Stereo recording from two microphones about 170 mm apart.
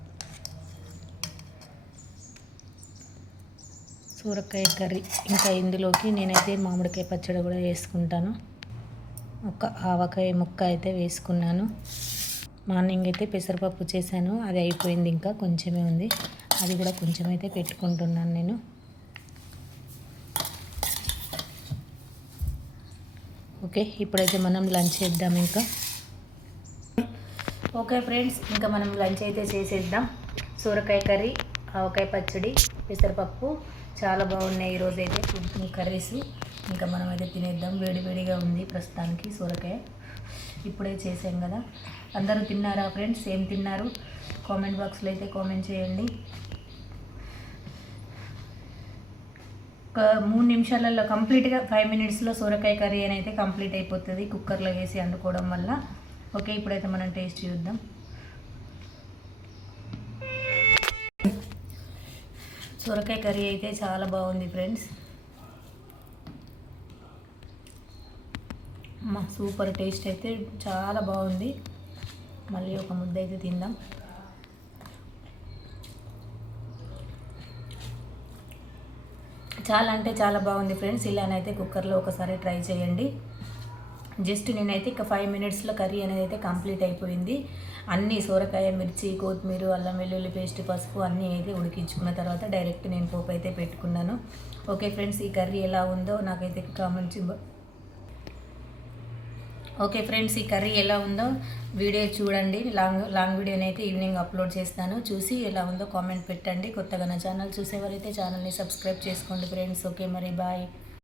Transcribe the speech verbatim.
సూరకాయ curry. ఇంకా ఇందులోకి నేనైతే మామిడికాయ పచ్చడి కూడా వేసుకుంటాను. ఒక ఆవకాయ ముక్క అయితే వేసుకున్నాను. మార్నింగ్ అయితే పెసరపప్పు చేశాను, అది అయిపోయింది, ఇంకా కొంచెమే ఉంది, అది కూడా కొంచెం అయితే పెట్టుకుంటున్నాను నేను. ఓకే, ఇప్పుడైతే మనం లంచ్ చేద్దాం ఇంకా. ఓకే ఫ్రెండ్స్, ఇంకా మనం లంచ్ అయితే చేసేద్దాం. సూరకాయ కర్రీ, ఆవకాయ పచ్చడి, పెసరపప్పు చాలా బాగున్నాయి ఈరోజైతే కర్రీస్. ఇంకా మనం అయితే తినేద్దాం. వేడివేడిగా ఉంది ప్రస్తుతానికి సూరకాయ, ఇప్పుడే చేసాం కదా. అందరూ తిన్నారా ఫ్రెండ్స్? ఏం తిన్నారు? కామెంట్ బాక్స్లో అయితే కామెంట్ చేయండి. ఒక మూడు నిమిషాలలో కంప్లీట్గా ఫైవ్ మినిట్స్లో సూరకాయ కర్రీ అని అయితే కంప్లీట్ అయిపోతుంది కుక్కర్లో వేసి వండుకోవడం వల్ల. ఓకే, ఇప్పుడైతే మనం టేస్ట్ చూద్దాం. సూరకాయ కర్రీ అయితే చాలా బాగుంది ఫ్రెండ్స్. మా సూపర్ టేస్ట్ అయితే చాలా బాగుంది. మళ్ళీ ఒక ముద్ద అయితే తిందాం. చాలా అంటే చాలా బాగుంది ఫ్రెండ్స్. ఇలానైతే కుక్కర్లో ఒకసారి ట్రై చేయండి. జస్ట్ నేనైతే ఇక ఫైవ్ మినిట్స్లో కర్రీ అనేది అయితే కంప్లీట్ అయిపోయింది. అన్నీ సూరకాయ, మిర్చి, కొత్తిమీర, అల్లం వెల్లుల్లి పేస్ట్, పసుపు అన్నీ అయితే ఉడికించుకున్న తర్వాత డైరెక్ట్ నేను పోపు అయితే పెట్టుకున్నాను. ఓకే ఫ్రెండ్స్, ఈ కర్రీ ఎలా ఉందో నాకైతే కామెంట్స్ ఓకే ఫ్రెండ్స్, ఈ కర్రీ ఎలా ఉందో వీడియో చూడండి. లాంగ్ లాంగ్ వీడియోని అయితే ఈవినింగ్ అప్లోడ్ చేస్తాను. చూసి ఎలా ఉందో కామెంట్ పెట్టండి. కొత్తగా నా ఛానల్ చూసేవారైతే ఛానల్ని సబ్స్క్రైబ్ చేసుకోండి ఫ్రెండ్స్. ఓకే, మరి బాయ్.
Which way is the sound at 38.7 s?
Centre (ahead or behind).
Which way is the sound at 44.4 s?
5° right (ahead or behind).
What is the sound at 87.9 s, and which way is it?
A woman's voice, 5° right (ahead or behind).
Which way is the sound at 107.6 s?
5° right (ahead or behind).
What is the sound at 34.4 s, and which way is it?
Speech, 5° right (ahead or behind).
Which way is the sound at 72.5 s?
5° right (ahead or behind).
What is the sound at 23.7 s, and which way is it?
Speech, centre (ahead or behind).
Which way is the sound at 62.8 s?
5° right (ahead or behind).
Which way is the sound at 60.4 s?
30° left (ahead or behind).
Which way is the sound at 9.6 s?
5° left (ahead or behind).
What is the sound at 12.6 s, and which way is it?
A woman's voice, centre (ahead or behind).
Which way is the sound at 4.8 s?
Centre (ahead or behind).